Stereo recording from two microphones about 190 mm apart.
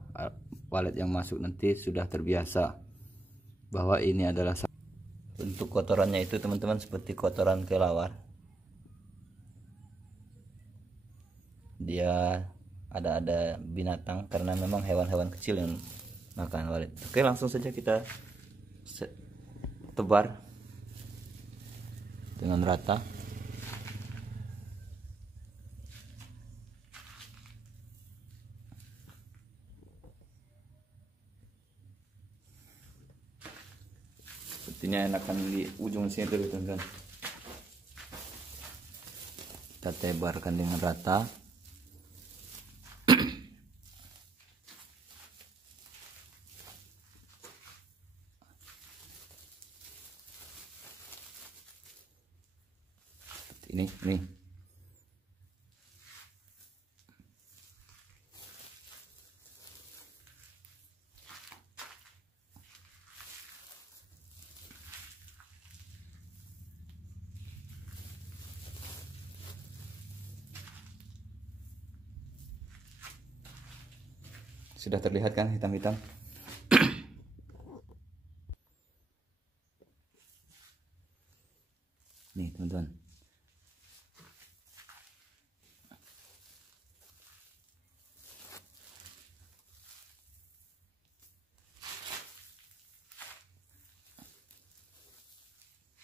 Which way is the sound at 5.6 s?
5° right (ahead or behind).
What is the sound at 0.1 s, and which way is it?
Speech, 10° left (ahead or behind).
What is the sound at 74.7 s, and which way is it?
Speech, 20° right (ahead or behind).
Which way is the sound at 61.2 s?
5° right (ahead or behind).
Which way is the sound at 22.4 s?
25° right (ahead or behind).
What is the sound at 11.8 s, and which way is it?
Speech, 5° right (ahead or behind).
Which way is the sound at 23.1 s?
50° right (ahead or behind).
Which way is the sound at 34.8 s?
10° right (ahead or behind).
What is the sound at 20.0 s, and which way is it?
Speech, 5° right (ahead or behind).